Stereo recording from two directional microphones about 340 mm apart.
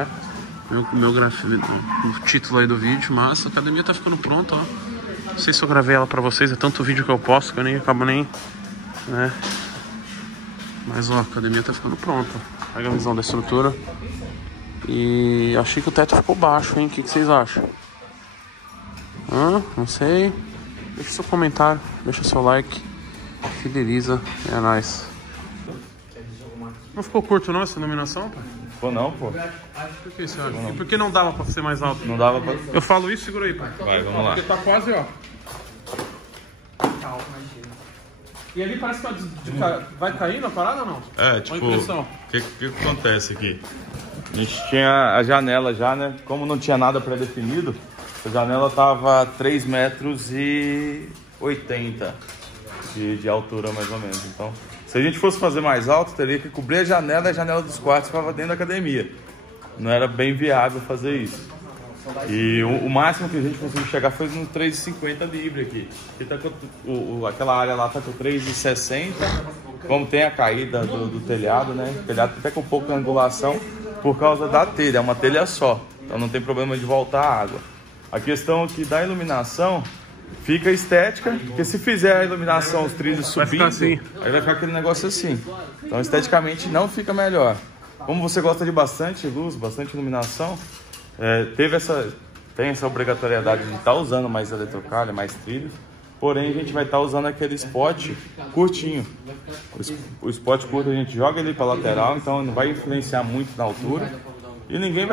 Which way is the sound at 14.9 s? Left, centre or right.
Centre.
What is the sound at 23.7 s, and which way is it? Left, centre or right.
Speech, centre.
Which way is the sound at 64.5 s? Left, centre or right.
Left.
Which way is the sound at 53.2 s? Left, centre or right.
Centre.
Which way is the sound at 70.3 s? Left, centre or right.
Centre.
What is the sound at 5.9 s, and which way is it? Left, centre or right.
Speech, centre.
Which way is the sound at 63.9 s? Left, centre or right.
Centre.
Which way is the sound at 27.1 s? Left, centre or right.
Centre.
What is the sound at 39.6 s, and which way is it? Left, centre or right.
Speech, centre.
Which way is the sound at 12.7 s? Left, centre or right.
Centre.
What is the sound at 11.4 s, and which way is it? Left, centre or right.
Speech, centre.